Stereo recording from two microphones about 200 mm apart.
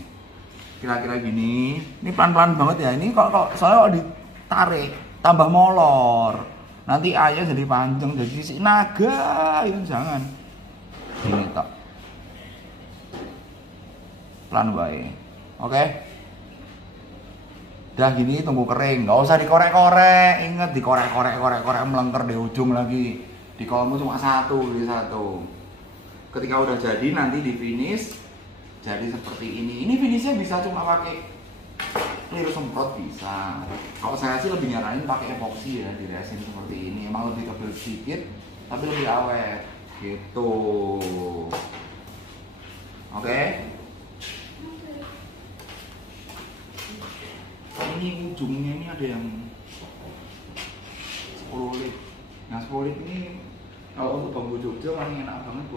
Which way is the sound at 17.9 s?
20° right (ahead or behind).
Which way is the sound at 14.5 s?
20° right (ahead or behind).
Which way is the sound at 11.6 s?
20° right (ahead or behind).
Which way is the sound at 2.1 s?
10° right (ahead or behind).